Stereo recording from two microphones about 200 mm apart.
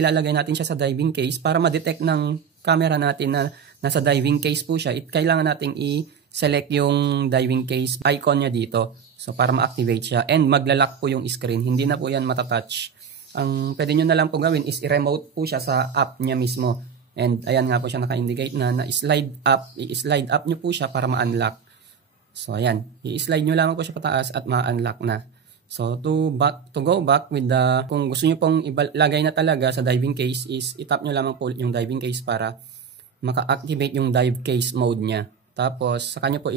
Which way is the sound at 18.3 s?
60° right (ahead or behind).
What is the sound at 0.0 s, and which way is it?
Speech, 60° right (ahead or behind).